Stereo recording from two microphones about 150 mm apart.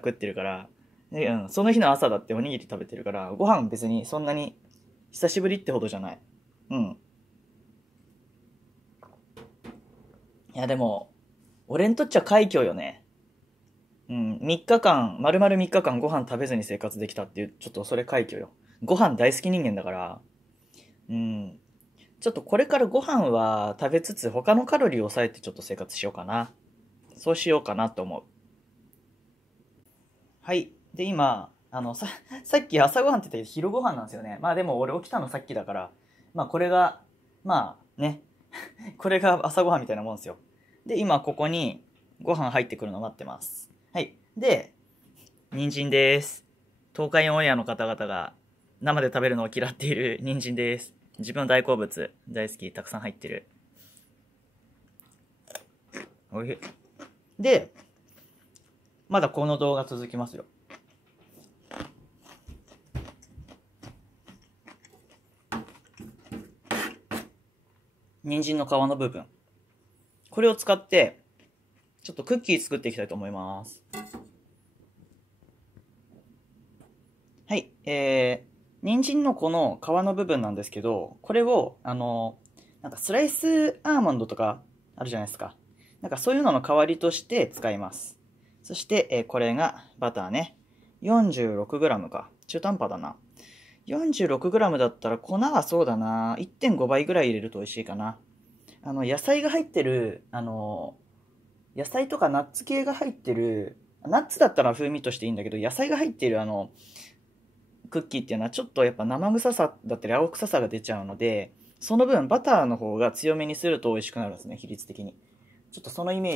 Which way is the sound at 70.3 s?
10° right (ahead or behind).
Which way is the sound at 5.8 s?
Centre (ahead or behind).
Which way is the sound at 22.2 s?
5° right (ahead or behind).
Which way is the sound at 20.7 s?
Centre (ahead or behind).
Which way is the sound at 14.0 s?
Centre (ahead or behind).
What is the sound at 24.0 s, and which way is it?
Speech, 20° right (ahead or behind).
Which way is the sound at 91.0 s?
15° right (ahead or behind).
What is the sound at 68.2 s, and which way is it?
Speech, 15° right (ahead or behind).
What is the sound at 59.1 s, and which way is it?
Speech, 5° right (ahead or behind).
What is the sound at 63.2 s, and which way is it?
Printer, 20° right (ahead or behind).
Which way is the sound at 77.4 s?
5° right (ahead or behind).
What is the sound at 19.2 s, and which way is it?
Speech, 15° right (ahead or behind).